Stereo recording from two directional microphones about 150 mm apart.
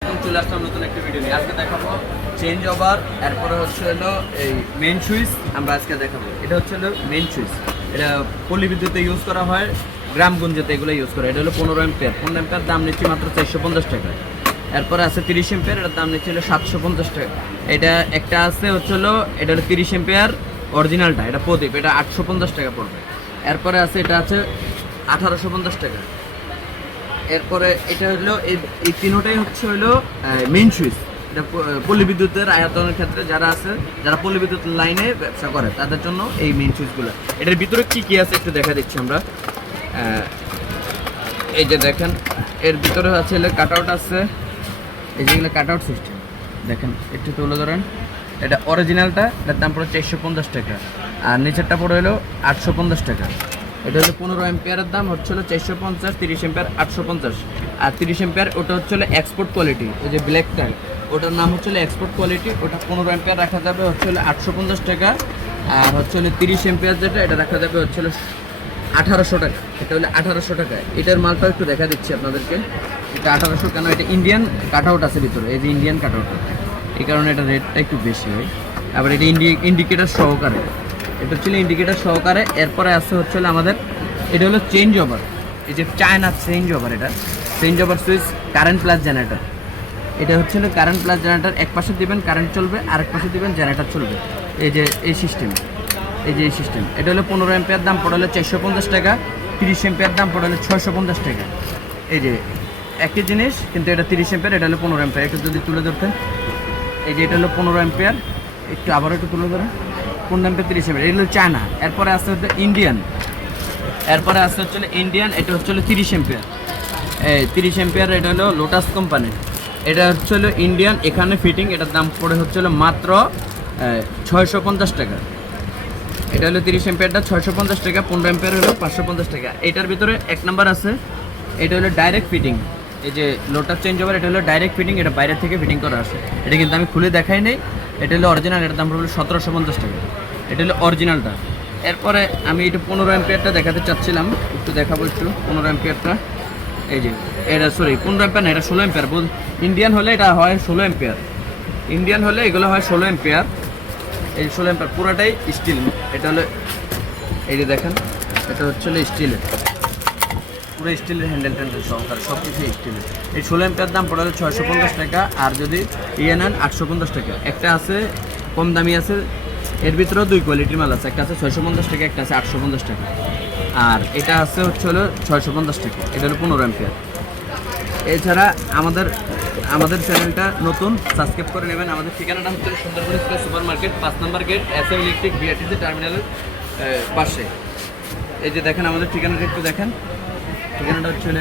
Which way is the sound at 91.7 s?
15° right (ahead or behind).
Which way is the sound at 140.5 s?
5° left (ahead or behind).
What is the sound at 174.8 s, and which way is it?
Speech, 5° right (ahead or behind).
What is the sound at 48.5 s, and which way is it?
Speech, 10° right (ahead or behind).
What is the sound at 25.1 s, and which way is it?
Speech, 30° right (ahead or behind).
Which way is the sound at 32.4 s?
20° right (ahead or behind).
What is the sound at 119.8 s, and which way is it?
Speech, 10° right (ahead or behind).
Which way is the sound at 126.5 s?
Centre (ahead or behind).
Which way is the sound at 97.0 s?
20° right (ahead or behind).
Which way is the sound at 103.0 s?
15° right (ahead or behind).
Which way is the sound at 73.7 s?
25° right (ahead or behind).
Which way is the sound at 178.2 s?
10° right (ahead or behind).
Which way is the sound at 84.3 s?
35° right (ahead or behind).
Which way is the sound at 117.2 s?
10° right (ahead or behind).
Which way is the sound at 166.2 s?
10° left (ahead or behind).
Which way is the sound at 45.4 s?
15° right (ahead or behind).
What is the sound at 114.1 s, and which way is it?
Speech, 10° right (ahead or behind).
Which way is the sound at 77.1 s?
25° right (ahead or behind).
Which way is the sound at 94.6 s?
20° right (ahead or behind).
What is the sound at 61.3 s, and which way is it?
Speech, 40° right (ahead or behind).